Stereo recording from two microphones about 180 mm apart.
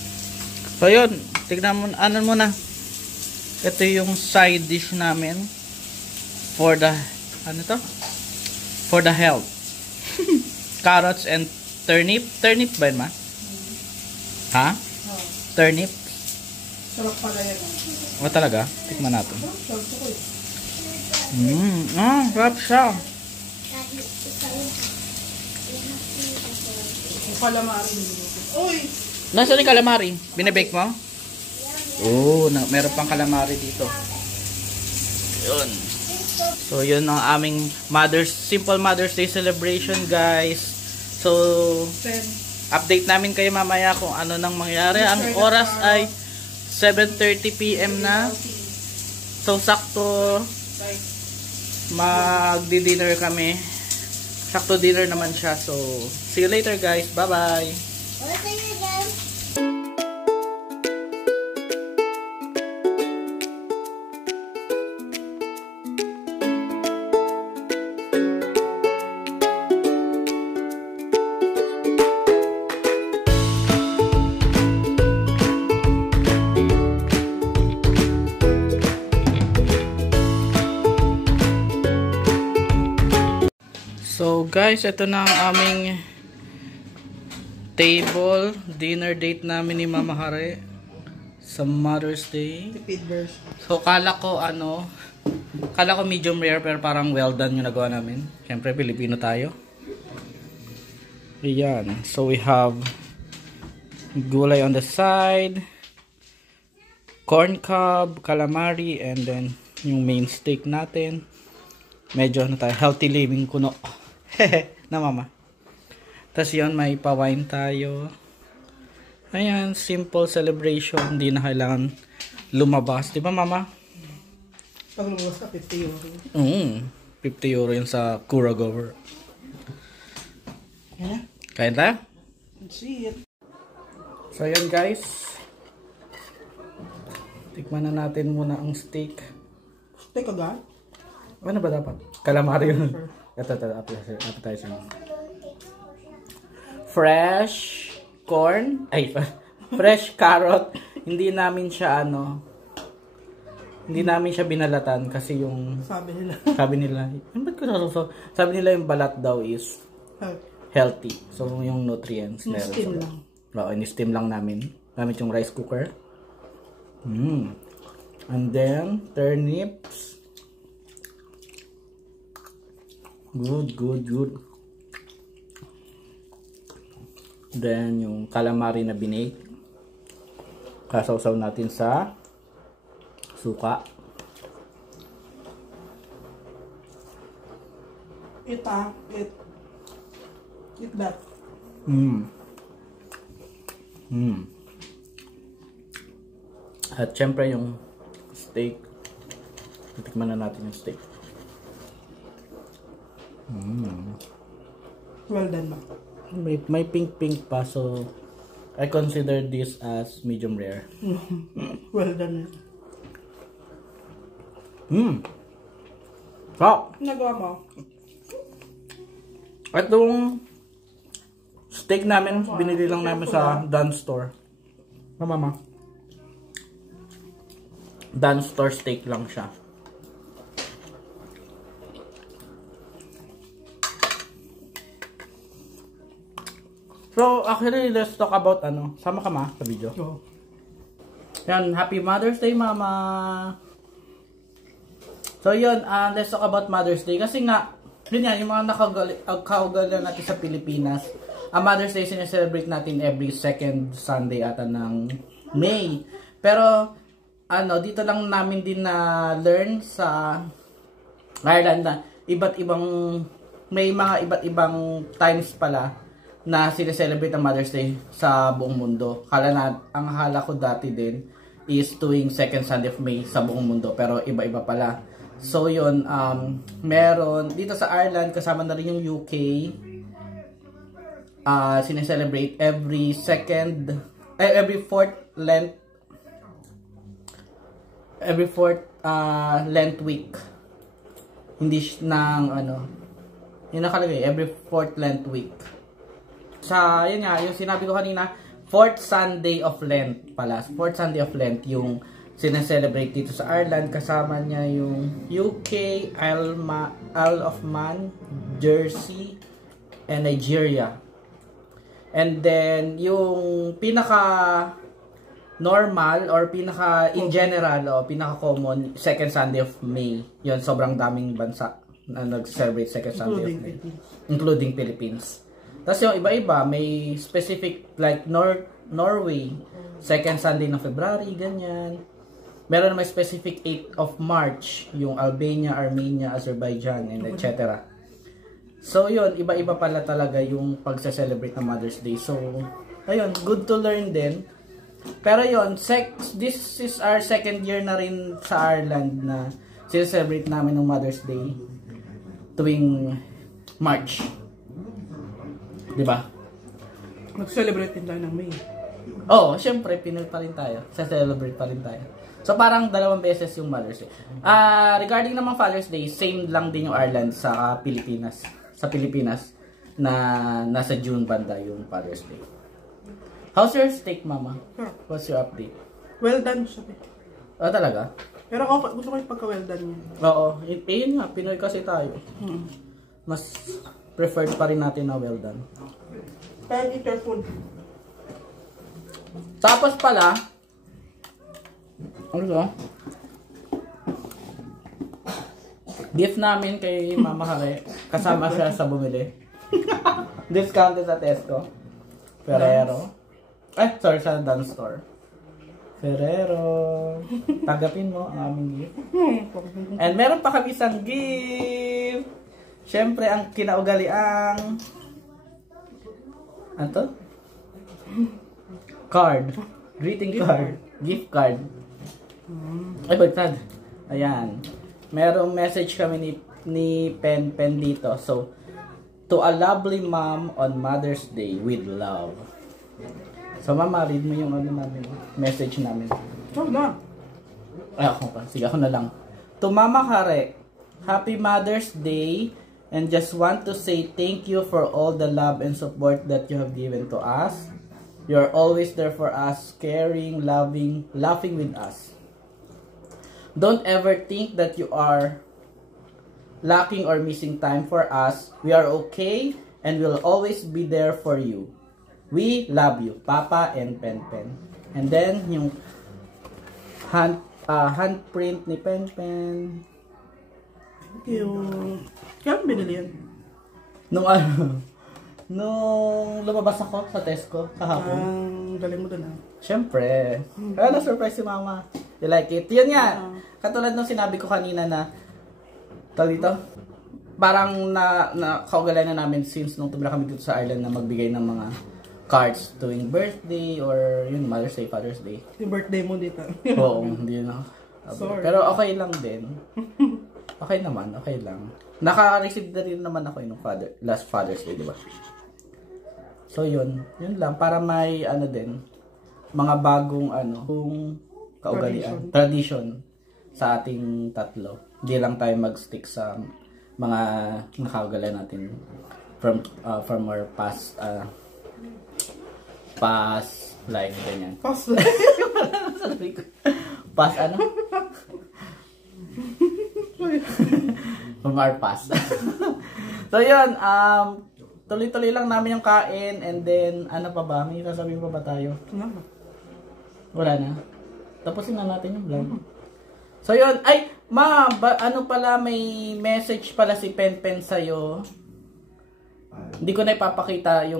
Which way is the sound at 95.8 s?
10° right (ahead or behind).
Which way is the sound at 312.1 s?
25° right (ahead or behind).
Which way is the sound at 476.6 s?
15° right (ahead or behind).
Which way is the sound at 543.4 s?
15° right (ahead or behind).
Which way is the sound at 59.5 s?
5° left (ahead or behind).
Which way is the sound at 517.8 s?
15° right (ahead or behind).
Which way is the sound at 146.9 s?
10° right (ahead or behind).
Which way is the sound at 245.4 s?
15° right (ahead or behind).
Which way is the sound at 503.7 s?
10° right (ahead or behind).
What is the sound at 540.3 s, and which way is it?
Speech, 15° right (ahead or behind).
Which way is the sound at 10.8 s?
Centre (ahead or behind).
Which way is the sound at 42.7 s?
5° right (ahead or behind).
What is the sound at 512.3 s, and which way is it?
Speech, 10° right (ahead or behind).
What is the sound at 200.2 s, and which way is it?
Speech, 5° right (ahead or behind).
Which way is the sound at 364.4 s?
15° right (ahead or behind).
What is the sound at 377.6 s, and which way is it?
A woman's voice, 15° right (ahead or behind).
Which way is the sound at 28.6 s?
35° right (ahead or behind).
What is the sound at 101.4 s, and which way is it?
A man's voice, 10° right (ahead or behind).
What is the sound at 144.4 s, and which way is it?
Speech, 10° right (ahead or behind).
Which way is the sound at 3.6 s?
Centre (ahead or behind).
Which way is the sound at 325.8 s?
20° right (ahead or behind).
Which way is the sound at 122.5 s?
5° left (ahead or behind).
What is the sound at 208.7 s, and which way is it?
Speech, 10° right (ahead or behind).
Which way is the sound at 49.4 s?
5° right (ahead or behind).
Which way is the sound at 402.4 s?
15° right (ahead or behind).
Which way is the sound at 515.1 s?
20° right (ahead or behind).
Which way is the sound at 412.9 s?
15° right (ahead or behind).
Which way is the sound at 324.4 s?
20° right (ahead or behind).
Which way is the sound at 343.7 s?
15° right (ahead or behind).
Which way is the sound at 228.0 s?
10° right (ahead or behind).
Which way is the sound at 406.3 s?
15° right (ahead or behind).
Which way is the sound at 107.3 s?
10° right (ahead or behind).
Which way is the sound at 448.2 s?
20° right (ahead or behind).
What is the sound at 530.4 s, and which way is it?
Speech, 15° right (ahead or behind).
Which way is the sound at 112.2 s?
15° right (ahead or behind).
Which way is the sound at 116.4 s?
5° right (ahead or behind).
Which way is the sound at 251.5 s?
15° right (ahead or behind).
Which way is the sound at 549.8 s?
15° right (ahead or behind).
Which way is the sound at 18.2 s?
Centre (ahead or behind).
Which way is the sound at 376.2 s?
10° left (ahead or behind).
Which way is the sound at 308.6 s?
20° right (ahead or behind).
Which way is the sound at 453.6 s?
20° right (ahead or behind).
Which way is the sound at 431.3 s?
20° right (ahead or behind).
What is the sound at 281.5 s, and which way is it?
Speech, 20° right (ahead or behind).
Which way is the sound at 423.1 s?
20° right (ahead or behind).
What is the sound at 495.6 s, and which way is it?
Speech, 10° left (ahead or behind).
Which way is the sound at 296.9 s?
25° right (ahead or behind).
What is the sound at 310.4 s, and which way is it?
Speech, 20° right (ahead or behind).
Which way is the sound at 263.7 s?
15° right (ahead or behind).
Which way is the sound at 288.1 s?
15° right (ahead or behind).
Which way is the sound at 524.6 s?
10° left (ahead or behind).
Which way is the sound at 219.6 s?
5° right (ahead or behind).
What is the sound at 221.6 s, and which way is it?
Speech, 10° right (ahead or behind).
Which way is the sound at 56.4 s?
Centre (ahead or behind).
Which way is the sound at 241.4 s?
15° right (ahead or behind).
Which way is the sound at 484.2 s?
20° right (ahead or behind).